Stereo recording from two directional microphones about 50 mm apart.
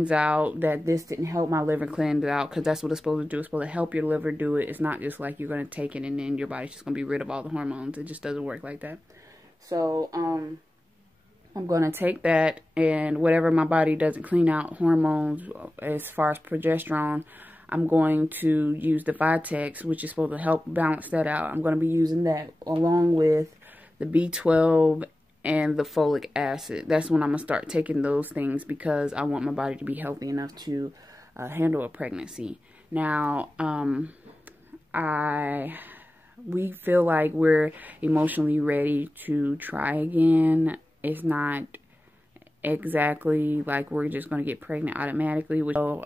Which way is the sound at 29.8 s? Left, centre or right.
Right.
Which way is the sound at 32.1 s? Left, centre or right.
Centre.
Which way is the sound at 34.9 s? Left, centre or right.
Right.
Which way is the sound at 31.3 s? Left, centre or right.
Right.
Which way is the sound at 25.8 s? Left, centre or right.
Centre.